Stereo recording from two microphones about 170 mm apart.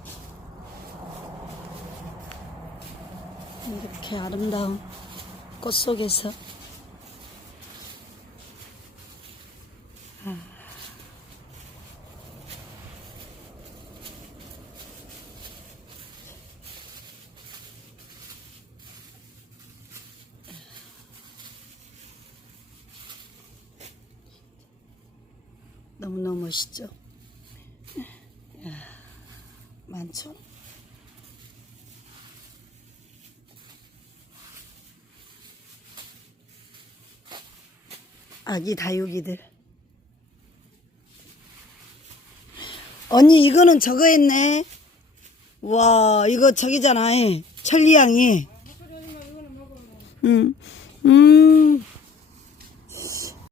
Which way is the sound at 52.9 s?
20° right (ahead or behind).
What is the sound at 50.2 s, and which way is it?
Speech, 90° left.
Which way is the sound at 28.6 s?
10° left (ahead or behind).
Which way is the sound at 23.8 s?
40° right (ahead or behind).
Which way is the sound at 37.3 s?
25° right (ahead or behind).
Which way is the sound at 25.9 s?
20° left (ahead or behind).